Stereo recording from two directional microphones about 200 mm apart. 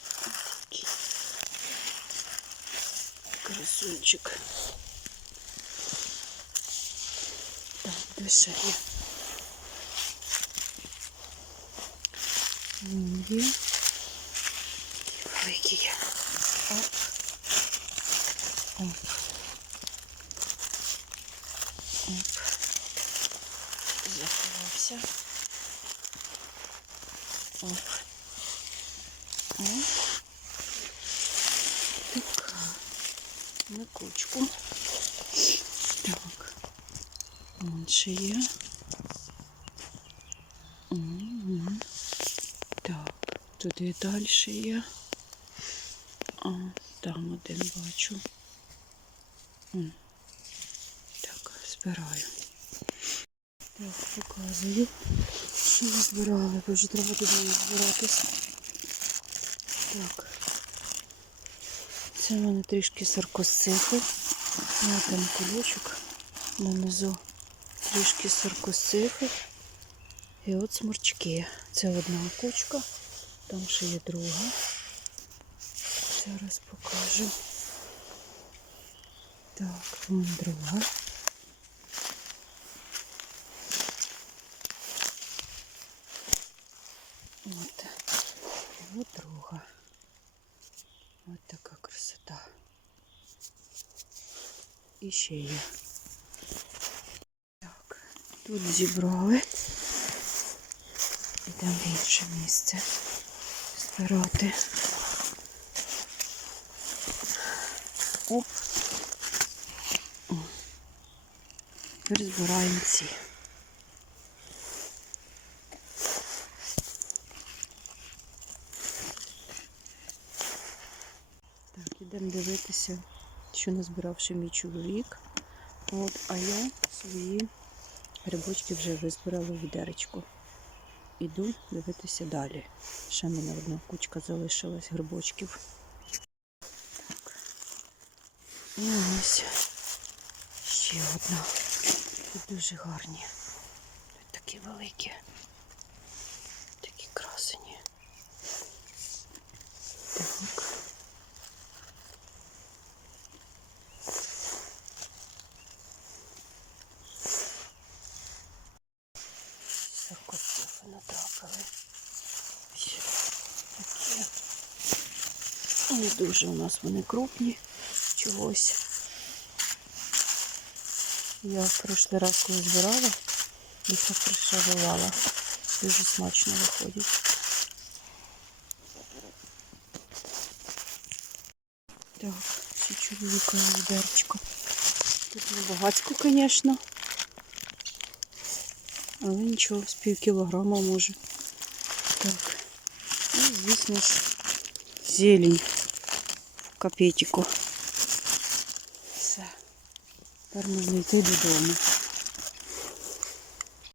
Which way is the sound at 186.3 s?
Centre (ahead or behind).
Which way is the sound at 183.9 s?
10° right (ahead or behind).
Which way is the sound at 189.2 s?
Centre (ahead or behind).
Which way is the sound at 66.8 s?
10° right (ahead or behind).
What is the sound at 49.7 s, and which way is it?
Speech, centre (ahead or behind).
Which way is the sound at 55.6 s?
20° right (ahead or behind).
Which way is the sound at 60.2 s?
30° right (ahead or behind).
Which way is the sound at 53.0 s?
Centre (ahead or behind).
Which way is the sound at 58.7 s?
50° right (ahead or behind).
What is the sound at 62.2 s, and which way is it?
Speech, 5° right (ahead or behind).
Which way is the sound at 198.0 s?
10° right (ahead or behind).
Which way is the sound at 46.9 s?
Centre (ahead or behind).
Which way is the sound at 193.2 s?
Centre (ahead or behind).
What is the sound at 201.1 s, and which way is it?
Speech, 15° left (ahead or behind).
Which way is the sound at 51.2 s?
Centre (ahead or behind).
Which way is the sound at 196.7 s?
Centre (ahead or behind).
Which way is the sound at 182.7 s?
10° right (ahead or behind).